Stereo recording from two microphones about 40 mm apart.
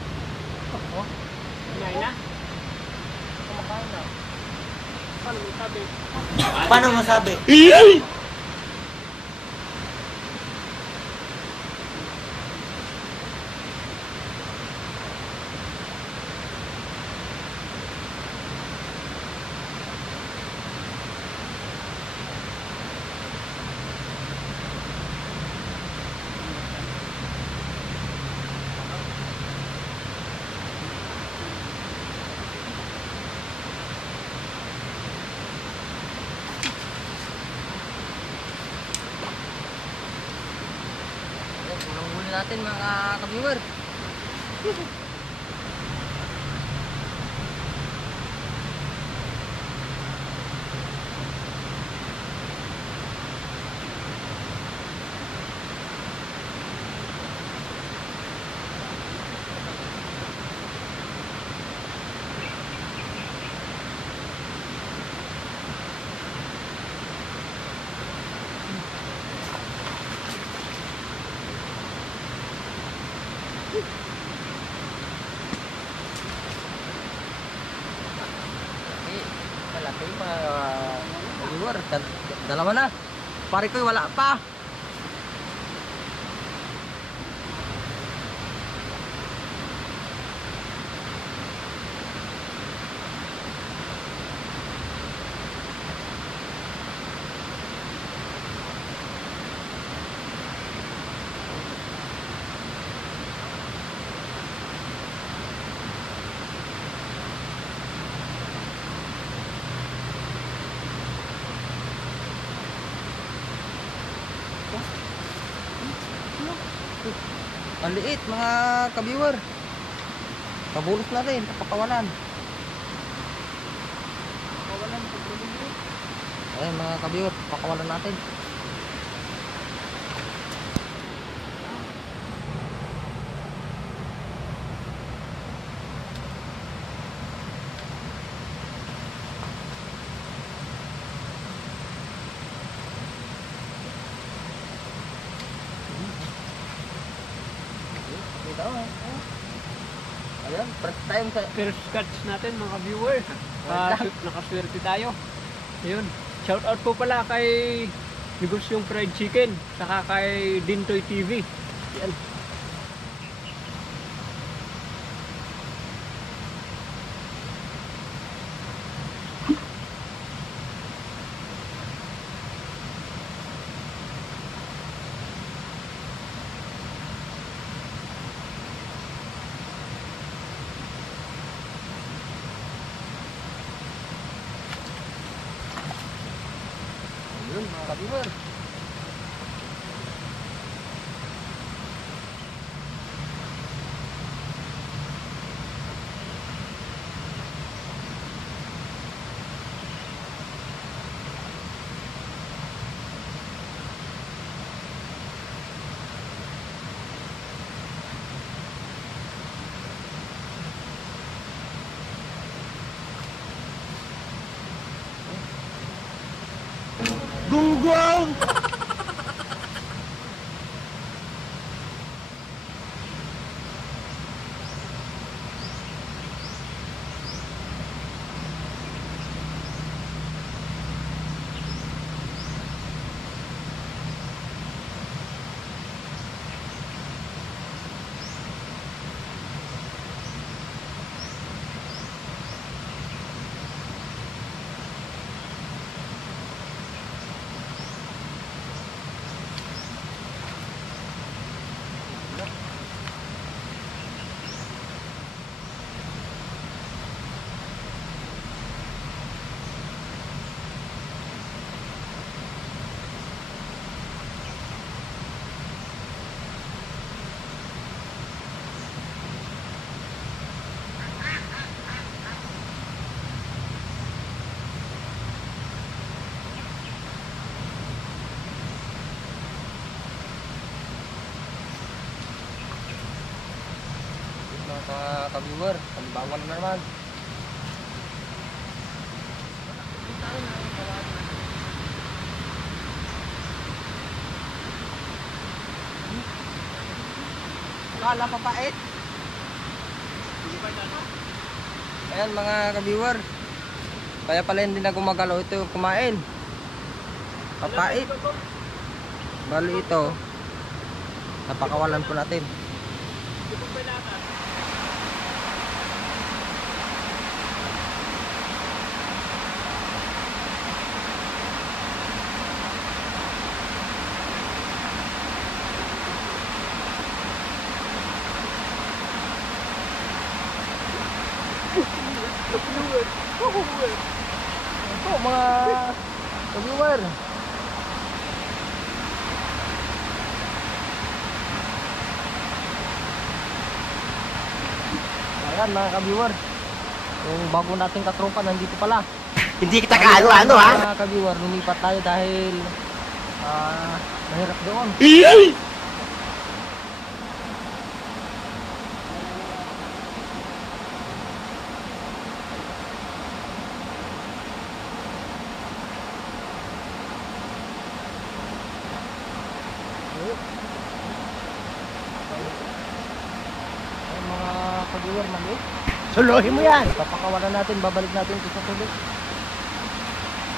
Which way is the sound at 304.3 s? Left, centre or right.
Centre.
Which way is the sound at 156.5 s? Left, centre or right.
Right.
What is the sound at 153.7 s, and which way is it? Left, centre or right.
Speech, centre.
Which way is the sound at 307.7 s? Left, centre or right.
Centre.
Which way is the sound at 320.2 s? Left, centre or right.
Right.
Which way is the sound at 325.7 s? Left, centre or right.
Right.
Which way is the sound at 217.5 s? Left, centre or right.
Centre.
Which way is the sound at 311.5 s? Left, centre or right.
Centre.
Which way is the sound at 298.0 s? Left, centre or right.
Centre.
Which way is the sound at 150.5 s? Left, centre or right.
Right.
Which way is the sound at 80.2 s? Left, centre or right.
Centre.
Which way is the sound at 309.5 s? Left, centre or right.
Centre.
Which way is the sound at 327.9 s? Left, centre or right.
Right.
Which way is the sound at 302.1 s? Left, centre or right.
Centre.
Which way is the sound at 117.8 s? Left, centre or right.
Centre.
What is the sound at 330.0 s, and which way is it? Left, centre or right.
Pink noise, right.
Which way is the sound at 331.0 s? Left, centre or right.
Right.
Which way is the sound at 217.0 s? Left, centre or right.
Centre.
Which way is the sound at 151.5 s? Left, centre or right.
Centre.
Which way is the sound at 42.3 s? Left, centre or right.
Centre.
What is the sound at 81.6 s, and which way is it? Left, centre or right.
Speech, centre.